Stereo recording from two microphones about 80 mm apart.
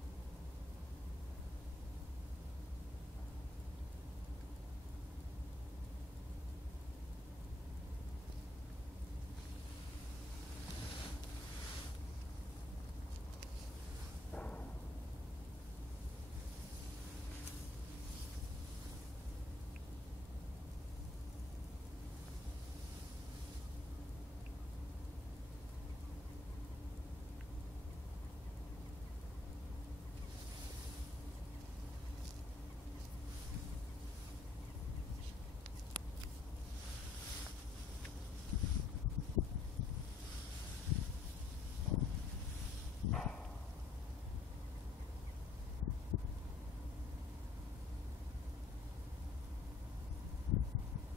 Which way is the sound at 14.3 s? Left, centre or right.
Centre.